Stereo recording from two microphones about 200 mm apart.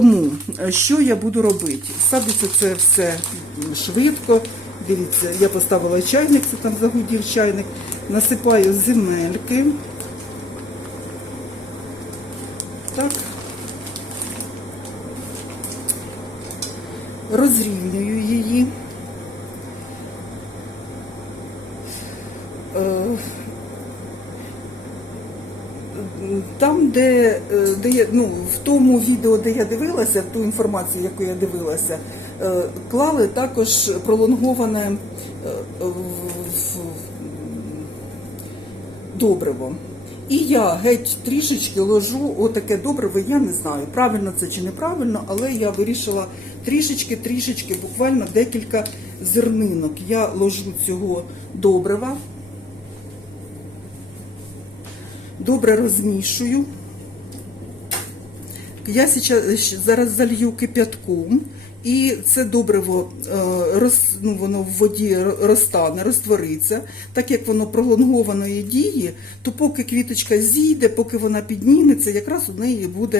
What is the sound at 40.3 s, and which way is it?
A woman's voice, 25° left (ahead or behind).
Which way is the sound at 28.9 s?
25° left (ahead or behind).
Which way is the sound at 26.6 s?
45° left (ahead or behind).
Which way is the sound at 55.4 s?
45° left (ahead or behind).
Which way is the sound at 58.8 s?
50° left (ahead or behind).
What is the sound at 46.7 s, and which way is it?
Speech, 45° left (ahead or behind).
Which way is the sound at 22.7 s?
40° left (ahead or behind).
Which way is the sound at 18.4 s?
45° left (ahead or behind).